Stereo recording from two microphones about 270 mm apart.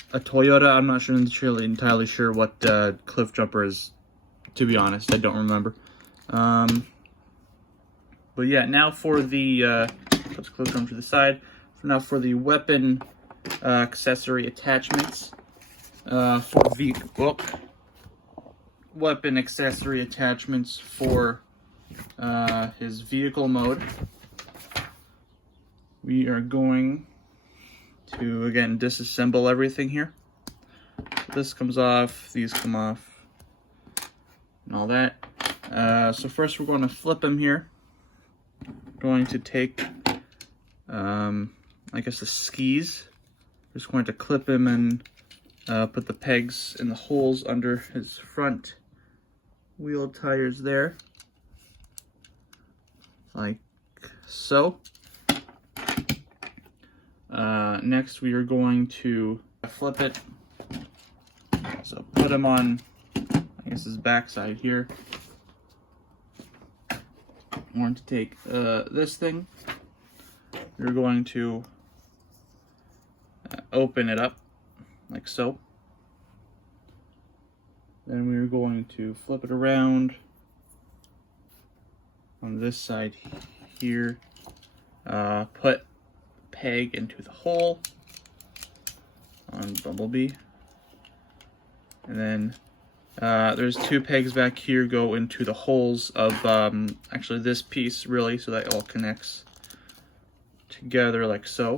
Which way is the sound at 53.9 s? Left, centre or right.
Centre.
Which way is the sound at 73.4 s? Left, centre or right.
Centre.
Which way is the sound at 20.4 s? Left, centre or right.
Centre.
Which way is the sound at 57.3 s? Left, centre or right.
Right.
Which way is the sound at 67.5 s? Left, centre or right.
Right.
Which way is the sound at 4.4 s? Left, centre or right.
Right.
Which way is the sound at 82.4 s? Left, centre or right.
Right.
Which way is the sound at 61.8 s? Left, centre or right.
Centre.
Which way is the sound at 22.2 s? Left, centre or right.
Centre.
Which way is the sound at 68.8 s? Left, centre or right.
Right.